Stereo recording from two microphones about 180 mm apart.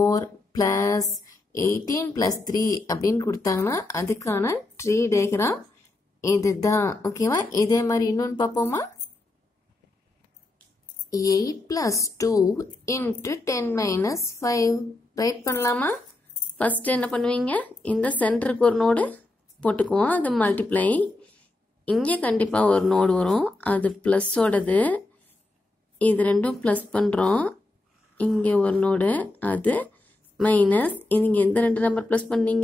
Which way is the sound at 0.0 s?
20° left (ahead or behind).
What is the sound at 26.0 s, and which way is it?
A woman's voice, 10° left (ahead or behind).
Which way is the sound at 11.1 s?
20° left (ahead or behind).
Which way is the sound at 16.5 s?
10° left (ahead or behind).